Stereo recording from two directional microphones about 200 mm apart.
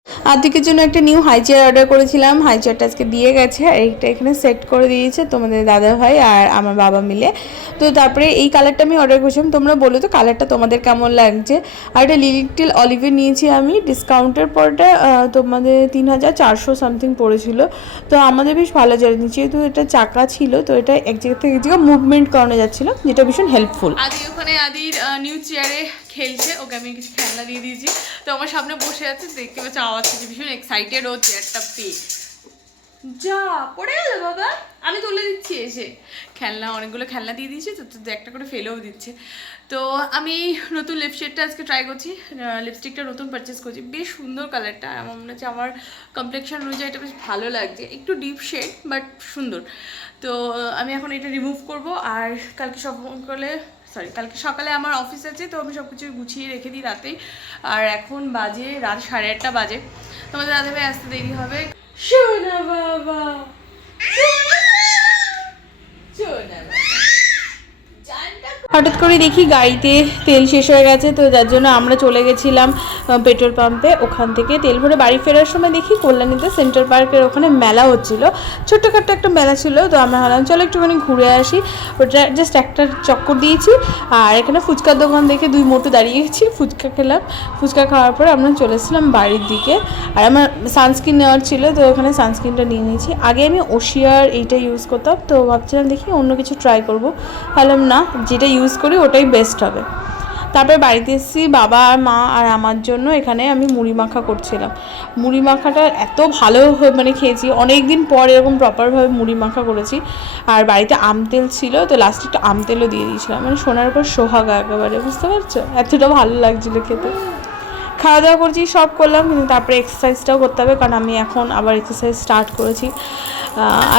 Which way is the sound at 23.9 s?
Centre (ahead or behind).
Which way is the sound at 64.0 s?
5° right (ahead or behind).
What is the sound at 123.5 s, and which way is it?
A woman's voice, 25° left (ahead or behind).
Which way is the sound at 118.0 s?
25° left (ahead or behind).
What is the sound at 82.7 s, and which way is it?
A woman's voice, 20° left (ahead or behind).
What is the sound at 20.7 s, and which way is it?
A woman's voice, 35° left (ahead or behind).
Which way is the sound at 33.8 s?
10° right (ahead or behind).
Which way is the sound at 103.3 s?
25° left (ahead or behind).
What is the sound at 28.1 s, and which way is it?
A woman's voice, centre (ahead or behind).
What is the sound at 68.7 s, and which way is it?
A woman's voice, 25° left (ahead or behind).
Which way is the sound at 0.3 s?
45° left (ahead or behind).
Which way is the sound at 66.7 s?
5° right (ahead or behind).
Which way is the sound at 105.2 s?
20° left (ahead or behind).